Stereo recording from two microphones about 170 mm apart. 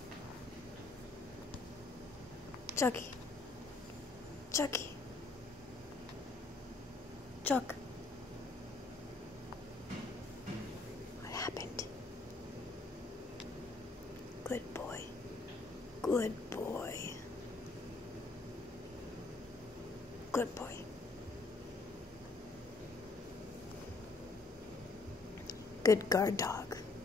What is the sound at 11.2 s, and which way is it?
Whispering, 20° left (ahead or behind).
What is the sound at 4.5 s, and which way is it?
A woman's voice, 20° left (ahead or behind).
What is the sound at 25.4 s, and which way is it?
Whispering, 20° left (ahead or behind).